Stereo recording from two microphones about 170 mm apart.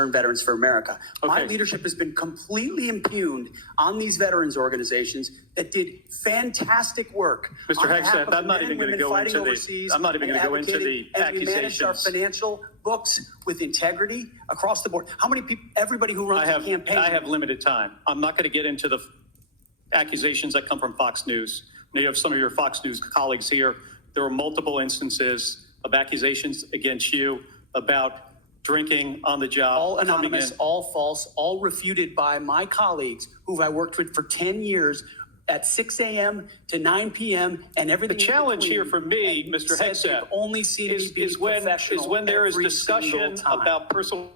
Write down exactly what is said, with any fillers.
Veterans for America. Okay. My leadership has been completely impugned on these veterans organizations that did fantastic work. Mister Hegseth, I'm not even going to go into the. I'm not even going to go into the accusations. We managed our financial books with integrity across the board. How many people? Everybody who runs the campaign. I have limited time. I'm not going to get into the accusations that come from Fox News. Now you have some of your Fox News colleagues here. There were multiple instances of accusations against you about drinking on the job. All anonymous, all false, all refuted by my colleagues who I worked with for ten years at six a.m. to nine p.m. and everything. The challenge here for me, Mister Hegseth, only seen is, is when is when there is discussion about personal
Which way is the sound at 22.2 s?
30° right (ahead or behind).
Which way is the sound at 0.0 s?
30° right (ahead or behind).